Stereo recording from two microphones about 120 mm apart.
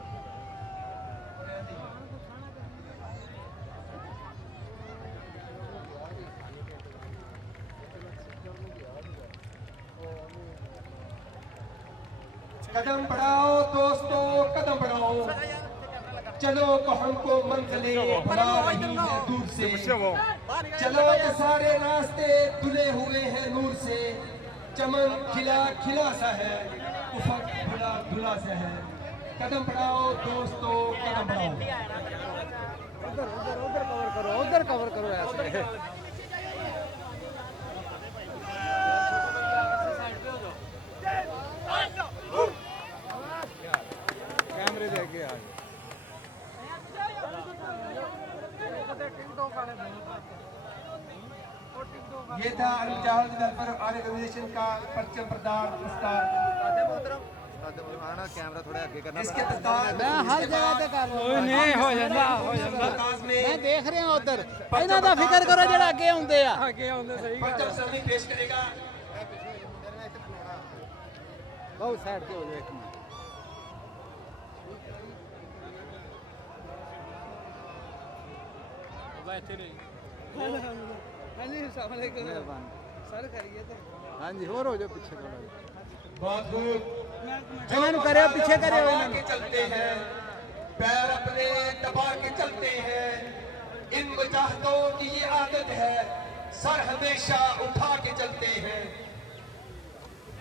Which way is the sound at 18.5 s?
15° right (ahead or behind).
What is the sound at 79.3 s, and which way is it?
Speech, 40° right (ahead or behind).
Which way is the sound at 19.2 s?
40° right (ahead or behind).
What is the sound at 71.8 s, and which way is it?
Speech, 15° left (ahead or behind).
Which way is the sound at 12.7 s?
40° right (ahead or behind).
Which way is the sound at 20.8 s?
40° right (ahead or behind).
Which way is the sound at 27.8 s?
35° right (ahead or behind).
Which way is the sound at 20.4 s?
20° right (ahead or behind).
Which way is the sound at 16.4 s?
40° right (ahead or behind).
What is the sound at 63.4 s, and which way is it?
Speech, 40° right (ahead or behind).